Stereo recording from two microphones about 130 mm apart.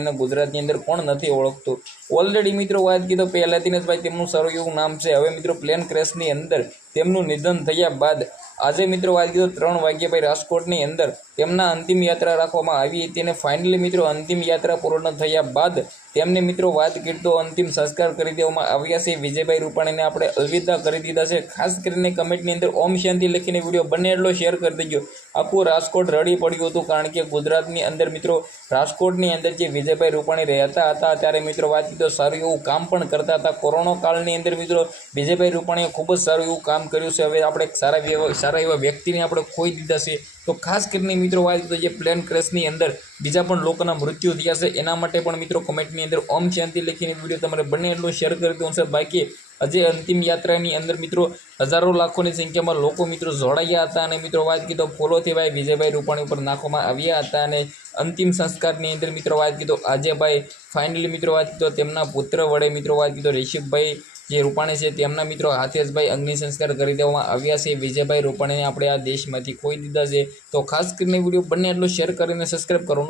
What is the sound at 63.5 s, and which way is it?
A man's voice, 40° left (ahead or behind).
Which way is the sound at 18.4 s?
15° left (ahead or behind).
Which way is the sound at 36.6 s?
15° left (ahead or behind).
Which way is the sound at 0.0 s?
15° left (ahead or behind).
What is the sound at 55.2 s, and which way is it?
A man's voice, 30° left (ahead or behind).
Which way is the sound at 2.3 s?
15° left (ahead or behind).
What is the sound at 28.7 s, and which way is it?
A man's voice, 15° left (ahead or behind).